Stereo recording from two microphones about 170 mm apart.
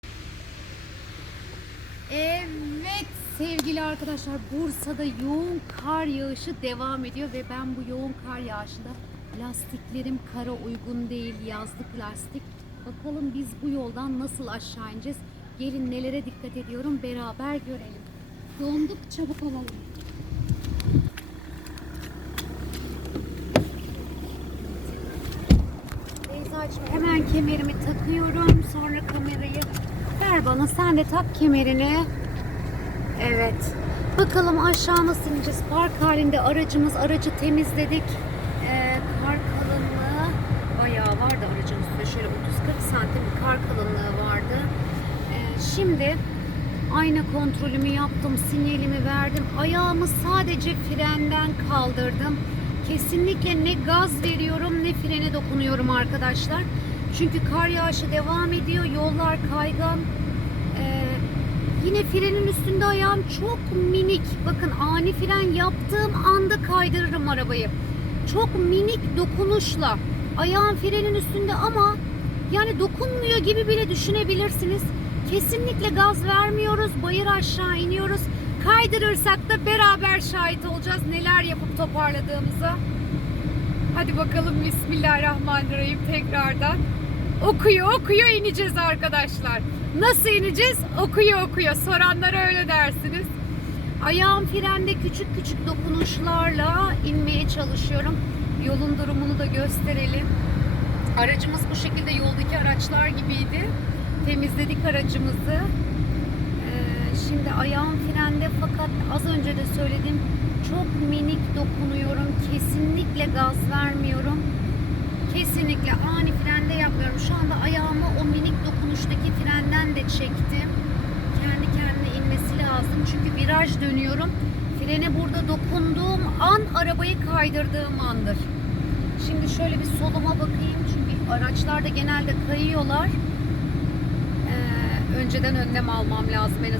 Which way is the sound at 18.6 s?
40° right (ahead or behind).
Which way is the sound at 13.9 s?
10° right (ahead or behind).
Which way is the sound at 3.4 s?
5° right (ahead or behind).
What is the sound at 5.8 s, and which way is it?
A woman's voice, 5° right (ahead or behind).